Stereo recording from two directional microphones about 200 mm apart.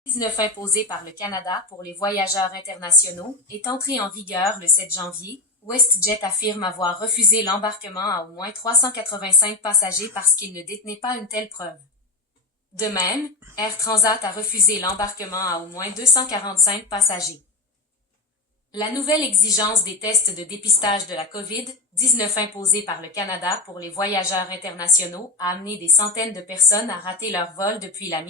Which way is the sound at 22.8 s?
20° left (ahead or behind).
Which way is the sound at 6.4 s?
20° left (ahead or behind).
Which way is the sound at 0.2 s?
20° left (ahead or behind).